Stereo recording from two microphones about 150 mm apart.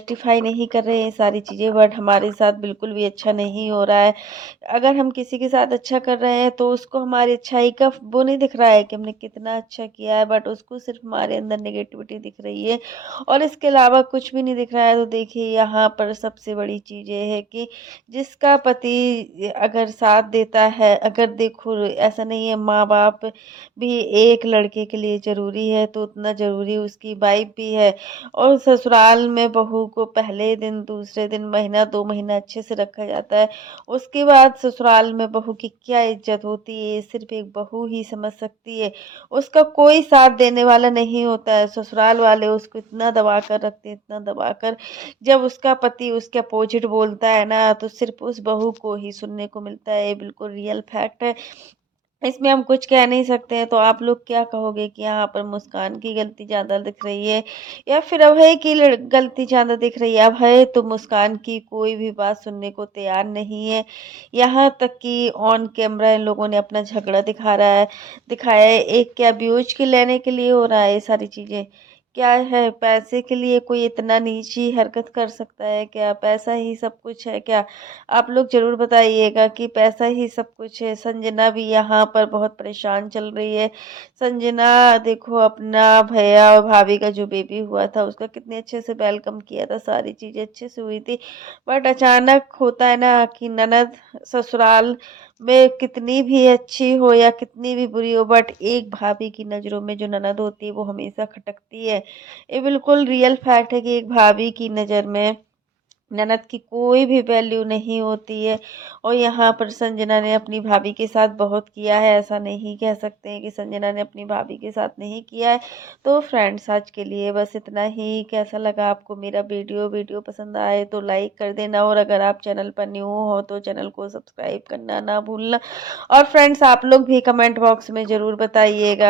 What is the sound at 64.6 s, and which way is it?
A woman's voice, 25° right (ahead or behind).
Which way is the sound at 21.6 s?
25° right (ahead or behind).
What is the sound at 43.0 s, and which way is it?
Speech, 25° right (ahead or behind).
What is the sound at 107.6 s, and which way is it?
Speech, 25° right (ahead or behind).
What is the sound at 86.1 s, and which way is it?
Speech, 30° right (ahead or behind).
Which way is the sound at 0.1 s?
25° right (ahead or behind).